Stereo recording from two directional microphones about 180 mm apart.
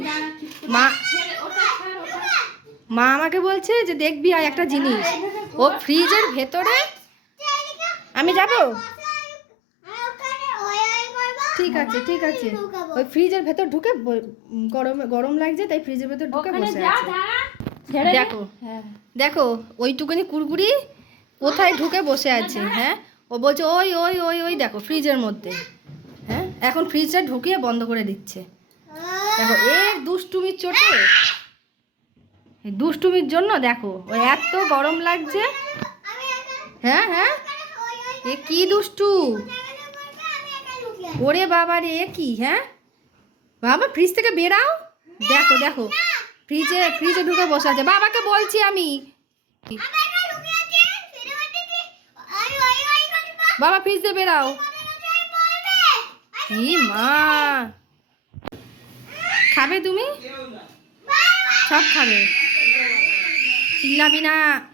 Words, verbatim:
মা মা আমাকে বলছে যে দেখবি আর একটা জিনিস, ও ফ্রিজের ভেতরে। আমি যাব, ঠিক আছে ঠিক আছে। ওই ফ্রিজের ভেতর ঢুকে গরম গরম লাগছে, তাই ফ্রিজের ভেতর ঢুকে বসে আছে। দেখো দেখো ওইটুকুনি কুরকুরি কোথায় ঢুকে বসে আছে। হ্যাঁ, ও বলছে ওই ওই ওই ওই দেখো ফ্রিজের মধ্যে। হ্যাঁ, এখন ফ্রিজটা ঢুকিয়ে বন্ধ করে দিচ্ছে। দেখো এর দুষ্টুমির চোটে, এই দুষ্টুমির জন্য দেখো ওই এত গরম লাগছে। হ্যাঁ হ্যাঁ, এ কি দুষ্টু ওরে বাবা রে, এ কি? হ্যাঁ বাবা ফ্রিজ থেকে বেরাও। দেখো দেখো ফ্রিজে ফ্রিজে ঢুকে বসে আছে। বাবাকে বলছি আমি, বাবা ফ্রিজ দিয়ে বেরাও। ই মা, খাবে তুমি? সব খাবে, চিল্লাবি না।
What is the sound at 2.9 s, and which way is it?
A woman's voice, 5° left (ahead or behind).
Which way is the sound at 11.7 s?
Centre (ahead or behind).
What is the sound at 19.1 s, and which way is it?
Speech, 15° right (ahead or behind).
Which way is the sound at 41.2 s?
10° right (ahead or behind).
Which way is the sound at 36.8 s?
15° right (ahead or behind).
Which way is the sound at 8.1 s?
5° left (ahead or behind).